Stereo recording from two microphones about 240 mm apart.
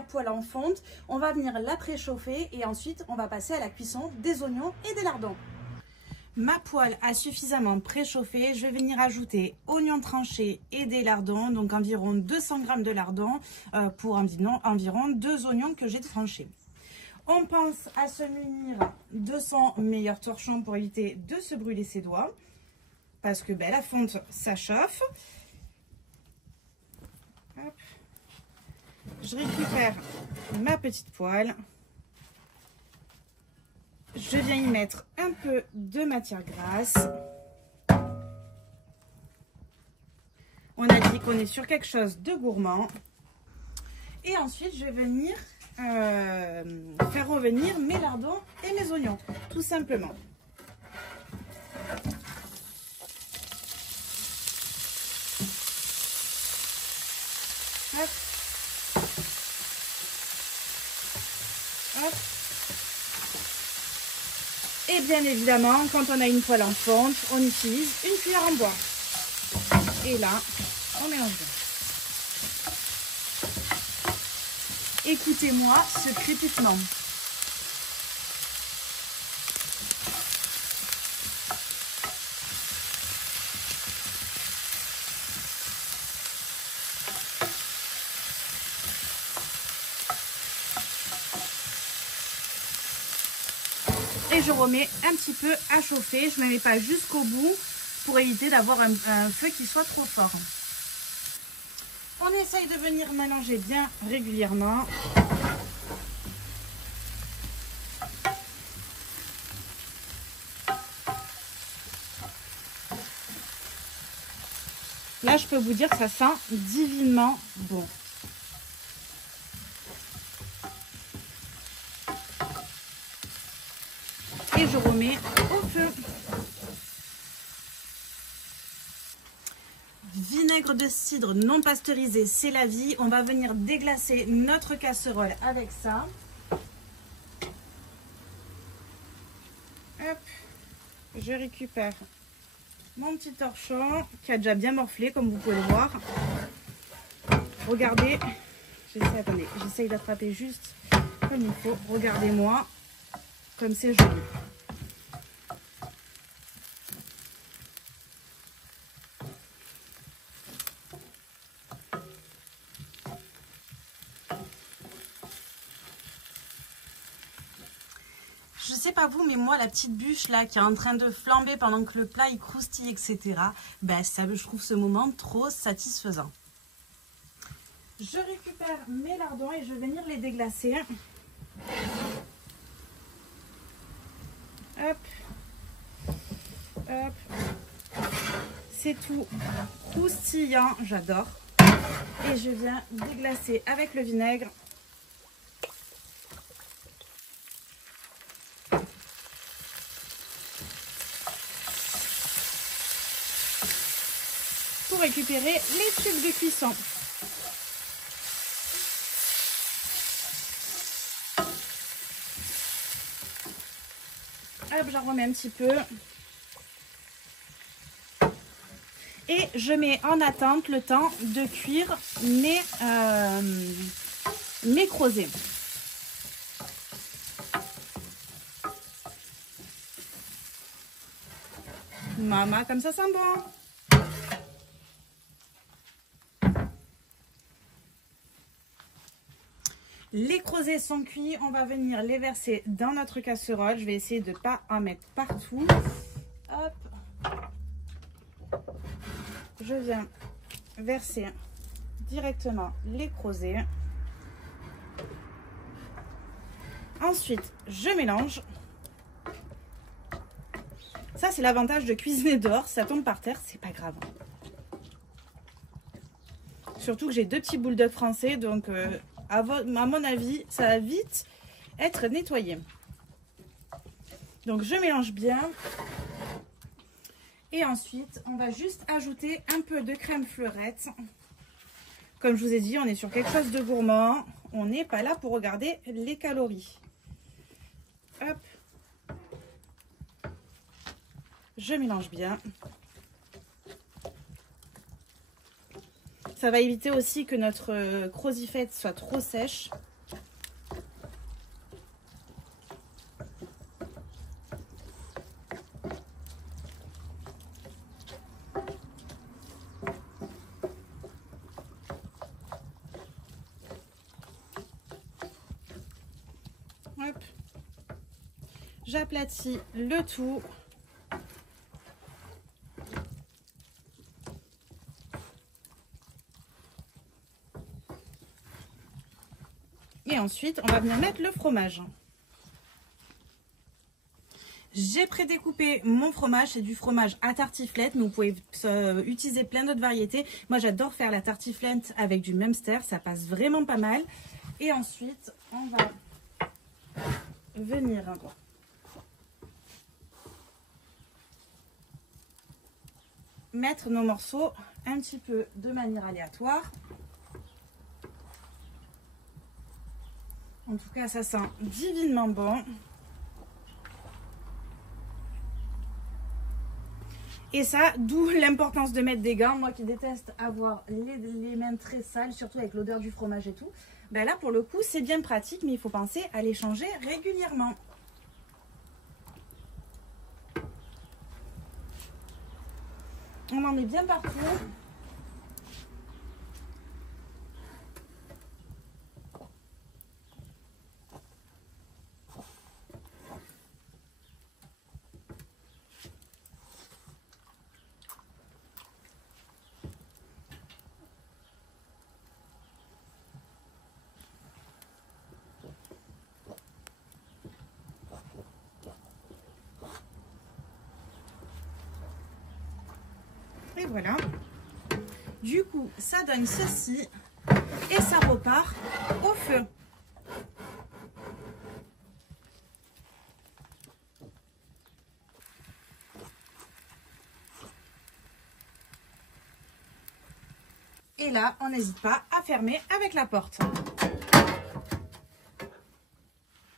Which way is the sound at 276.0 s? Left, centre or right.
Centre.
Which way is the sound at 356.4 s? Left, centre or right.
Right.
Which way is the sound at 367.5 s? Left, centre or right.
Right.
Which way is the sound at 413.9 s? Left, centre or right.
Right.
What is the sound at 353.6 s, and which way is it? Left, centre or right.
Speech, right.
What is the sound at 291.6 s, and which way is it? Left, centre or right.
Speech, right.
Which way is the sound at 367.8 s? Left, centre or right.
Right.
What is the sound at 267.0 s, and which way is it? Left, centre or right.
Speech, right.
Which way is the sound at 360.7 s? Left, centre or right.
Right.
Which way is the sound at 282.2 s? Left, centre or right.
Right.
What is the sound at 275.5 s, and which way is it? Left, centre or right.
Speech, centre.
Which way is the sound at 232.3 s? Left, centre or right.
Right.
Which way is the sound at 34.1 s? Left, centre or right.
Right.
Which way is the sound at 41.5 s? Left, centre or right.
Right.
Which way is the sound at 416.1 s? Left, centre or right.
Right.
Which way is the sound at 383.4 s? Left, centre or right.
Right.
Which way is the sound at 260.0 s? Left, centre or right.
Centre.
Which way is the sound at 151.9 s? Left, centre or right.
Right.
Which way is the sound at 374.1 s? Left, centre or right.
Right.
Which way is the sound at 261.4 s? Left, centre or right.
Right.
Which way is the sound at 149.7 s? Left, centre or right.
Right.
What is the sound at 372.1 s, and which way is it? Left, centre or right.
Speech, right.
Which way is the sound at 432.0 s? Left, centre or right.
Right.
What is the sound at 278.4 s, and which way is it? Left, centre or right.
Speech, right.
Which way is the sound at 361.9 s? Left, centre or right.
Right.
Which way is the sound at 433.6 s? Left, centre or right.
Centre.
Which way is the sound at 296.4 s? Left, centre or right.
Right.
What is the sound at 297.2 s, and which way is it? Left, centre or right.
Speech, right.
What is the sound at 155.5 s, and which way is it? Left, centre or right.
Stir, centre.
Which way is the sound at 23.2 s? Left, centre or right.
Right.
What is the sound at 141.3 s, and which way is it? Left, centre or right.
Speech, right.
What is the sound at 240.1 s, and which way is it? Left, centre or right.
A woman's voice, right.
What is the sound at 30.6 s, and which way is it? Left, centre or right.
Speech, right.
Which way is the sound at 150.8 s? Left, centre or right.
Centre.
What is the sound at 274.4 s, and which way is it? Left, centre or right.
Speech, right.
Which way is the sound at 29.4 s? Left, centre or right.
Centre.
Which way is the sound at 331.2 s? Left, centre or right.
Right.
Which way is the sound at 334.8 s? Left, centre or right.
Right.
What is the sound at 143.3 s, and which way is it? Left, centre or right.
Speech, right.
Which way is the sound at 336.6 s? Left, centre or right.
Right.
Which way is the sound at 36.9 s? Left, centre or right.
Centre.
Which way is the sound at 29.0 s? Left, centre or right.
Centre.